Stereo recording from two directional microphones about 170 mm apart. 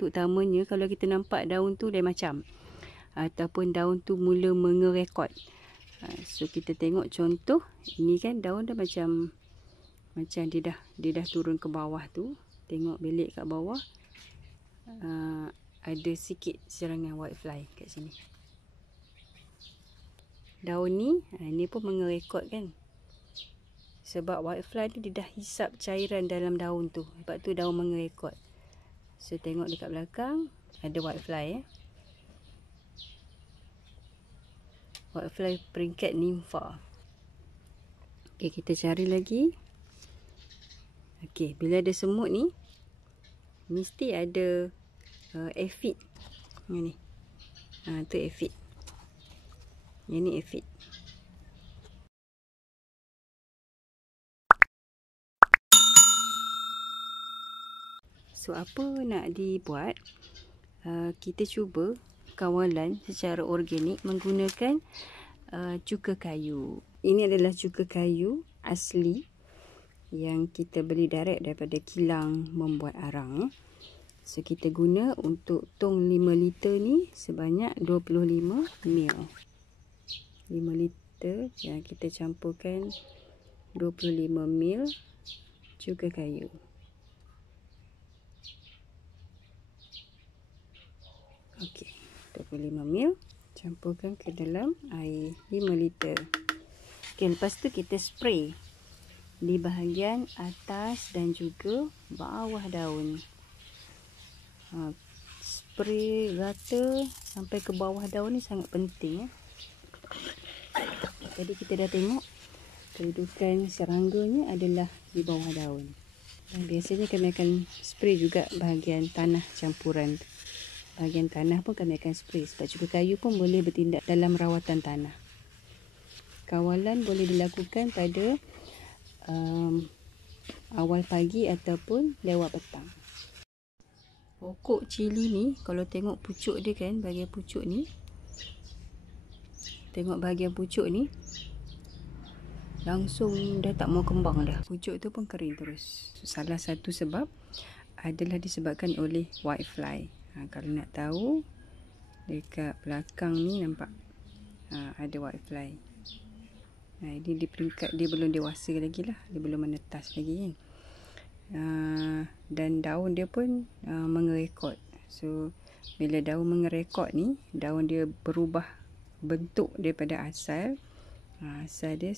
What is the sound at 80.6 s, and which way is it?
Speech, 10° left (ahead or behind).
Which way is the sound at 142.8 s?
5° left (ahead or behind).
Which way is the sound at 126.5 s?
35° left (ahead or behind).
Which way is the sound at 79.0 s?
35° left (ahead or behind).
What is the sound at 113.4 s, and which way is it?
Speech, 35° left (ahead or behind).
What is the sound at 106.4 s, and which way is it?
Speech, 5° left (ahead or behind).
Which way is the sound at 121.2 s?
50° left (ahead or behind).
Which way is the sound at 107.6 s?
10° left (ahead or behind).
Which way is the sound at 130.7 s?
35° left (ahead or behind).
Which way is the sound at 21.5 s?
5° right (ahead or behind).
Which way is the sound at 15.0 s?
10° right (ahead or behind).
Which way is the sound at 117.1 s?
40° left (ahead or behind).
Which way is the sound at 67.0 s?
15° left (ahead or behind).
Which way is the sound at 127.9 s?
20° left (ahead or behind).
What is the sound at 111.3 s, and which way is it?
Speech, 30° left (ahead or behind).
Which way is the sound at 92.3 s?
15° left (ahead or behind).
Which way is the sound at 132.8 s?
15° right (ahead or behind).